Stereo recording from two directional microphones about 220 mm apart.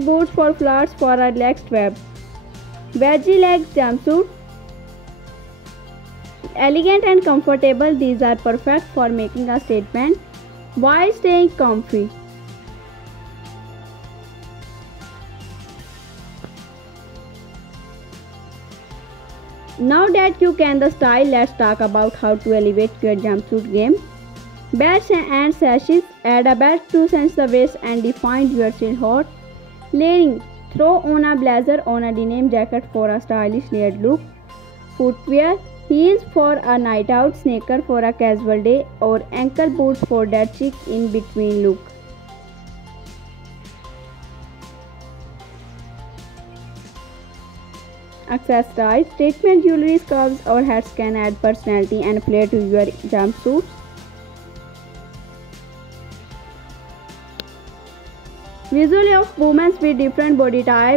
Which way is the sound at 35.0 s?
50° right (ahead or behind).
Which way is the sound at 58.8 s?
60° right (ahead or behind).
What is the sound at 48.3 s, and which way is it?
A woman's voice, 50° right (ahead or behind).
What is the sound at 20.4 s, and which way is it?
A woman's voice, 50° right (ahead or behind).